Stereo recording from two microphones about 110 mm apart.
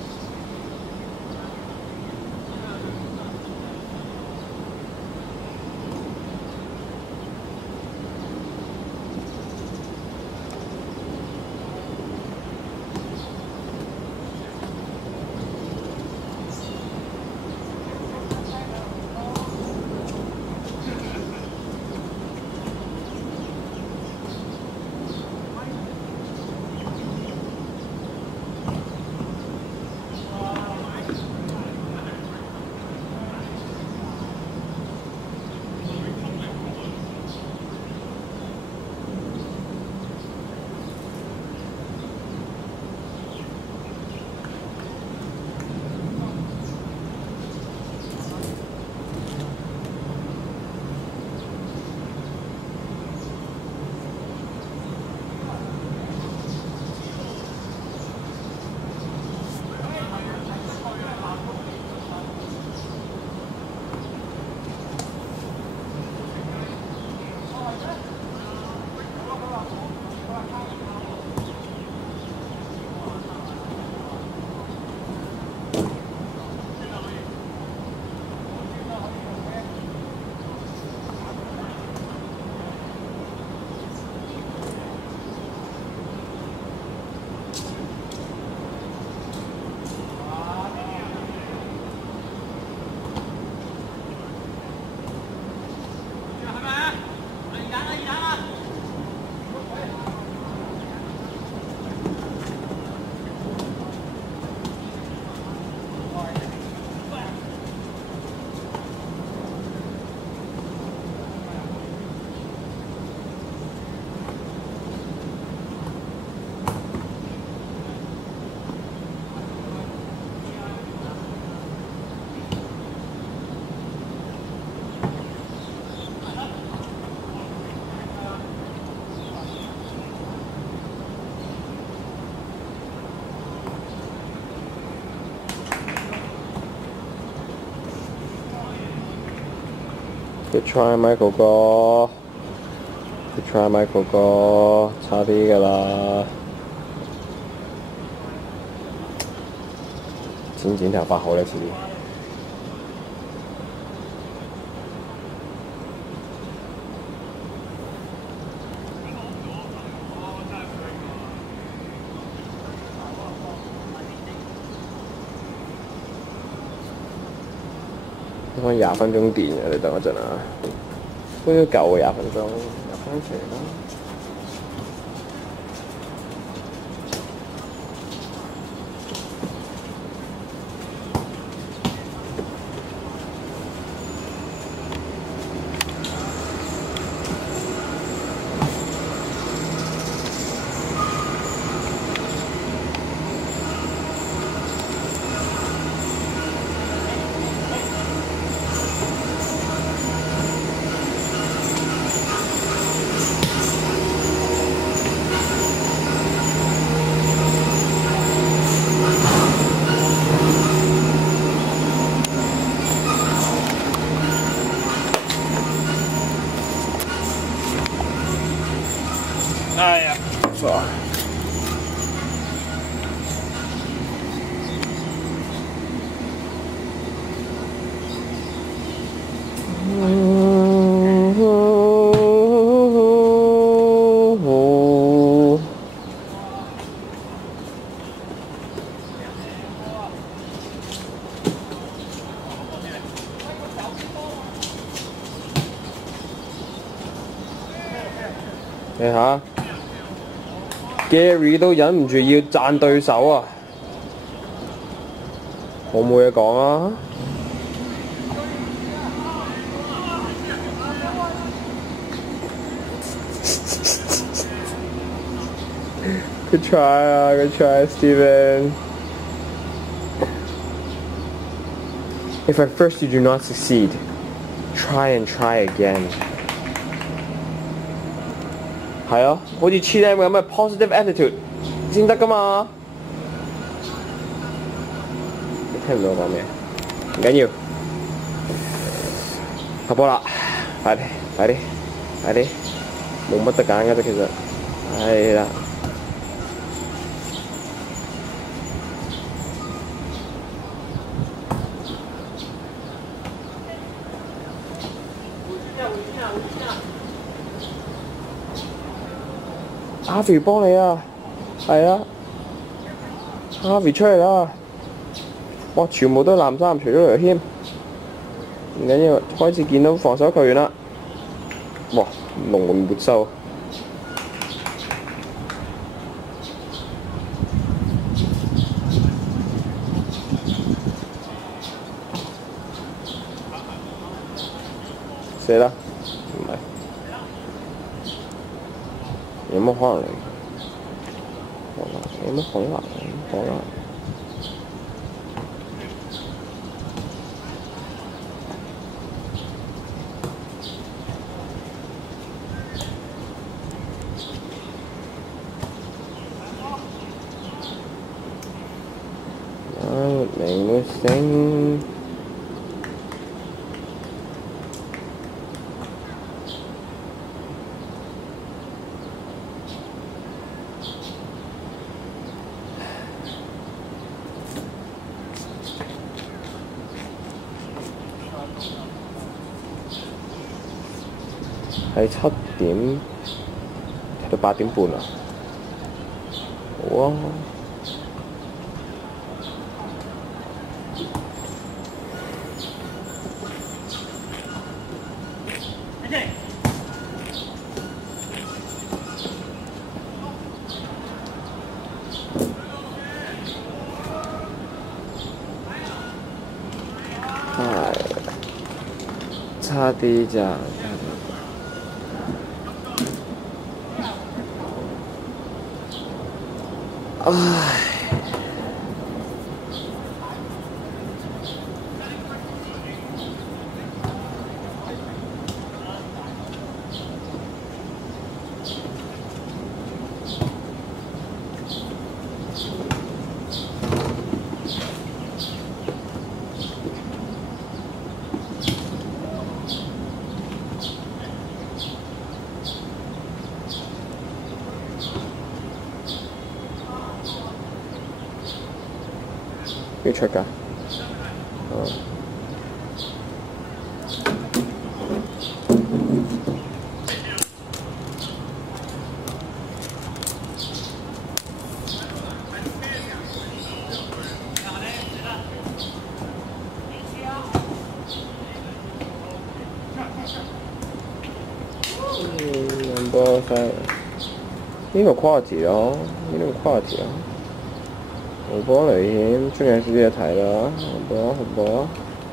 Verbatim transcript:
Good try, Michael 哥 Good try, Michael 哥 差啲㗎啦。剪剪頭髮好咧，遲啲。我廿分鐘電嘅，你等一陣啊，都要夠廿分鐘，廿分鐘啦。哎呀，是吧？你下 Gary 都忍唔住要讚對手啊！ 我冇嘢講啊。Good try 啊 ，Good try, Steven. If at first you do not succeed, try and try again. 係啊，好似 Cheat M 咁嘅 positive attitude 先得㗎嘛。你聽唔到我講咩？唔緊要，下波啦，快啲，快啲，快啲，冇乜得揀㗎啫，其實係啦。Harvey 幫你啊，係啊 ，Harvey 出嚟啦！哇，全部都藍衫，除咗雷謙，唔緊要，開始見到防守球員啦。哇，龍門沒收。射啦，唔係。有冇可能？有冇可能？可能。啊，明會醒。係七點踢到八點半啊！好啊！係差啲咋〜唉，幾出㗎？哦。Number five， 呢個 quality 咯，呢個 quality 咯。紅波嚟險，中有少少嘢睇啦，紅波紅波。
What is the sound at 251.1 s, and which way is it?
Speech, 25° left (ahead or behind).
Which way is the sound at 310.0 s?
25° left (ahead or behind).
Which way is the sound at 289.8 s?
25° left (ahead or behind).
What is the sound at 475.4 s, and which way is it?
Speech, 25° left (ahead or behind).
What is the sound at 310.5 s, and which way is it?
Speech, 40° left (ahead or behind).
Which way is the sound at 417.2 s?
30° left (ahead or behind).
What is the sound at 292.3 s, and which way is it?
Speech, 20° left (ahead or behind).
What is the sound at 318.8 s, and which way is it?
Speech, 25° left (ahead or behind).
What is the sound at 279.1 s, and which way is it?
Speech, 20° left (ahead or behind).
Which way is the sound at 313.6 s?
25° left (ahead or behind).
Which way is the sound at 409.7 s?
25° left (ahead or behind).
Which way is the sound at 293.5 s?
25° left (ahead or behind).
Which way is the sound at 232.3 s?
40° left (ahead or behind).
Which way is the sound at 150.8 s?
35° left (ahead or behind).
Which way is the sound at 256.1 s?
30° left (ahead or behind).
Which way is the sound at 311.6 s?
25° left (ahead or behind).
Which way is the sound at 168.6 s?
30° left (ahead or behind).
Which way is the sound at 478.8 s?
25° left (ahead or behind).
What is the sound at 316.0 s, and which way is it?
Speech, 25° left (ahead or behind).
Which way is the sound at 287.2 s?
15° left (ahead or behind).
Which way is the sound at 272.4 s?
25° left (ahead or behind).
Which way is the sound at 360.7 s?
10° left (ahead or behind).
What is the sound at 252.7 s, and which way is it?
Speech, 25° left (ahead or behind).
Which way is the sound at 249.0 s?
25° left (ahead or behind).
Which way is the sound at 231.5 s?
40° left (ahead or behind).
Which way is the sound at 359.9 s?
20° left (ahead or behind).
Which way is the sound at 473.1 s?
30° left (ahead or behind).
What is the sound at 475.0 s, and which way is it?
Speech, 40° left (ahead or behind).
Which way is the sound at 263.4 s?
25° left (ahead or behind).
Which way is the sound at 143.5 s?
35° left (ahead or behind).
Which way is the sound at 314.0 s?
40° left (ahead or behind).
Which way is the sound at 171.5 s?
25° left (ahead or behind).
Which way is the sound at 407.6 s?
20° left (ahead or behind).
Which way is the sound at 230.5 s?
25° left (ahead or behind).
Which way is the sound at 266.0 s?
30° left (ahead or behind).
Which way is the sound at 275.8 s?
25° left (ahead or behind).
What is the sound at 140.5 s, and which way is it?
Speech, 30° left (ahead or behind).